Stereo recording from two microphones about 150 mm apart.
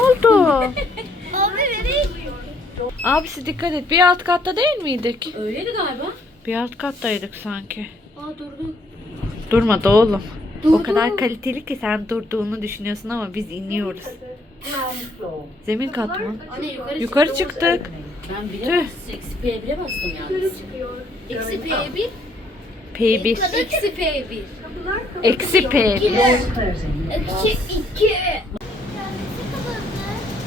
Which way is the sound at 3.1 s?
25° right (ahead or behind).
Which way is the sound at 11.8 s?
5° right (ahead or behind).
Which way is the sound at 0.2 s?
5° right (ahead or behind).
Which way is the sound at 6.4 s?
10° right (ahead or behind).